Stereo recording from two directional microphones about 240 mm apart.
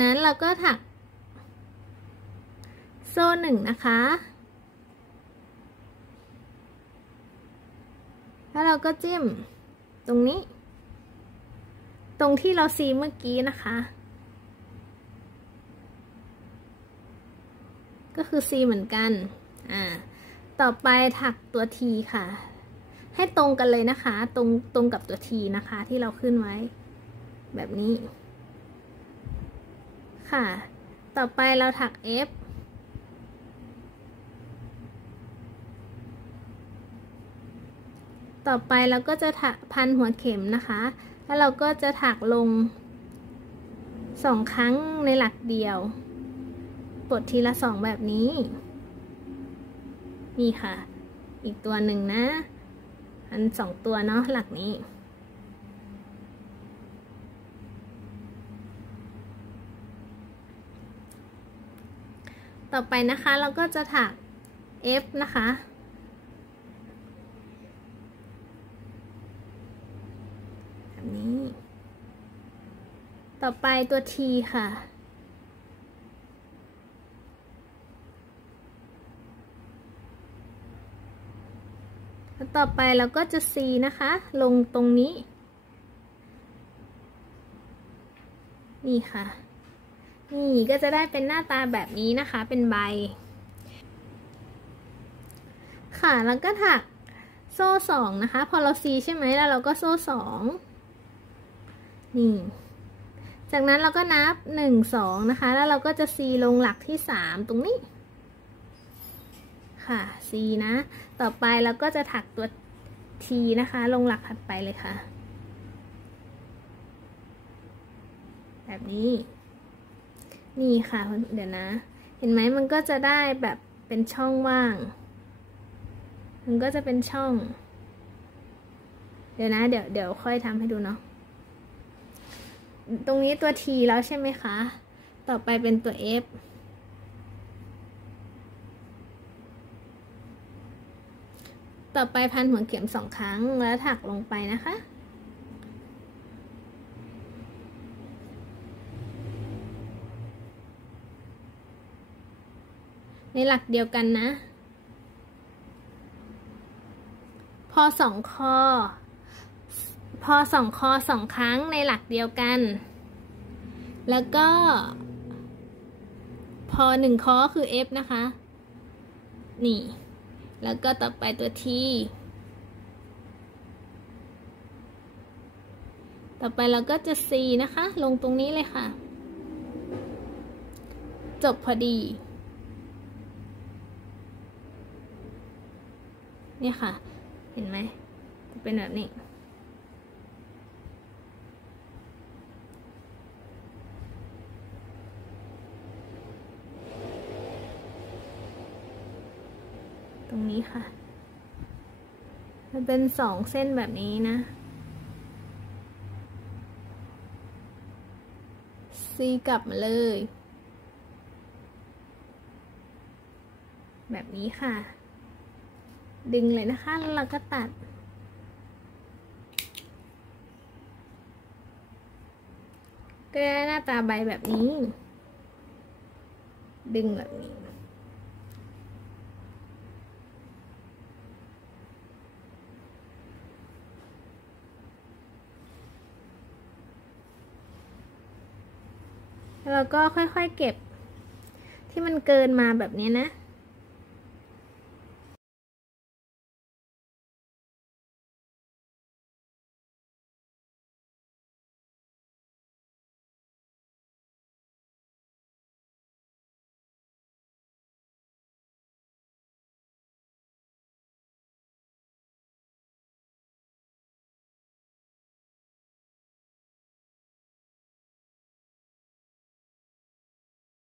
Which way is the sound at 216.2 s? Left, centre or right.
Centre.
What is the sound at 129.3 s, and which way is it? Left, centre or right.
A woman's voice, centre.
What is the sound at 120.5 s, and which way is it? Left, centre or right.
A woman's voice, centre.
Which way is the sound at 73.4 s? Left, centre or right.
Centre.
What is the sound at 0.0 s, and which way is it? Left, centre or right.
Speech, centre.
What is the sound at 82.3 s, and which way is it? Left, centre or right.
A woman's voice, centre.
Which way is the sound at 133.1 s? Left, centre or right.
Centre.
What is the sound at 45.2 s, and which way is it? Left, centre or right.
Speech, centre.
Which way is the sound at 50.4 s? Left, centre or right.
Centre.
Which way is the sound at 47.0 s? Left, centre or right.
Centre.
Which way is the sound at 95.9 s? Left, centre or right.
Centre.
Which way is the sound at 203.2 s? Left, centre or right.
Centre.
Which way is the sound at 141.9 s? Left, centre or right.
Centre.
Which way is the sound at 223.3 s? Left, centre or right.
Centre.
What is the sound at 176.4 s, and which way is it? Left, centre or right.
Speech, right.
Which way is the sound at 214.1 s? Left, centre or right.
Centre.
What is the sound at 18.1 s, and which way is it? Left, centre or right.
A woman's voice, centre.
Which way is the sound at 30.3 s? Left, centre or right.
Centre.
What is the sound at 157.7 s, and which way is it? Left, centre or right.
A woman's voice, centre.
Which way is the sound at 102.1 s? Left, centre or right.
Centre.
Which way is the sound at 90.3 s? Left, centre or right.
Centre.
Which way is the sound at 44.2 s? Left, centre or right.
Centre.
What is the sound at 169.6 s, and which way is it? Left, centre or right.
Speech, right.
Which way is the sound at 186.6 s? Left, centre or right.
Centre.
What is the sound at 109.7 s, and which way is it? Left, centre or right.
A woman's voice, centre.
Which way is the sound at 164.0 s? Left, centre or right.
Right.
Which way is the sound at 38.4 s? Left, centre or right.
Centre.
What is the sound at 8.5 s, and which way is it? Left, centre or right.
Speech, centre.